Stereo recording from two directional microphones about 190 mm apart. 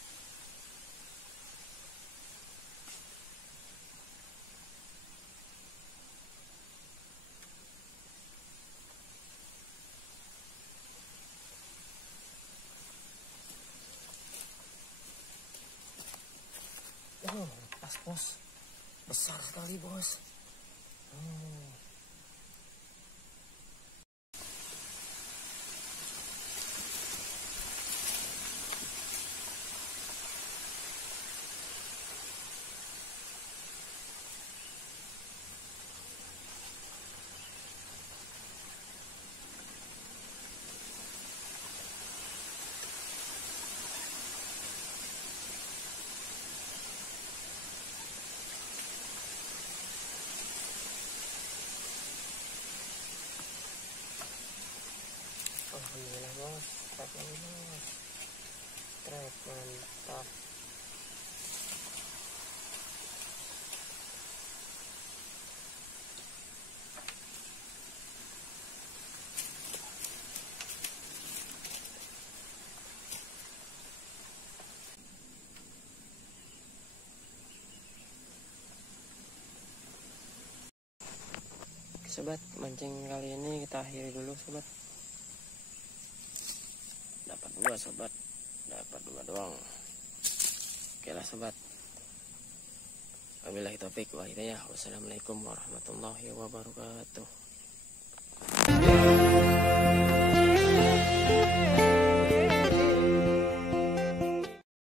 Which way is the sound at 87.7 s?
Centre (ahead or behind).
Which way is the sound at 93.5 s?
Centre (ahead or behind).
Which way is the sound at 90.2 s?
30° right (ahead or behind).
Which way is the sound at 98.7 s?
Centre (ahead or behind).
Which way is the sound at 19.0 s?
20° left (ahead or behind).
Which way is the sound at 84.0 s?
5° right (ahead or behind).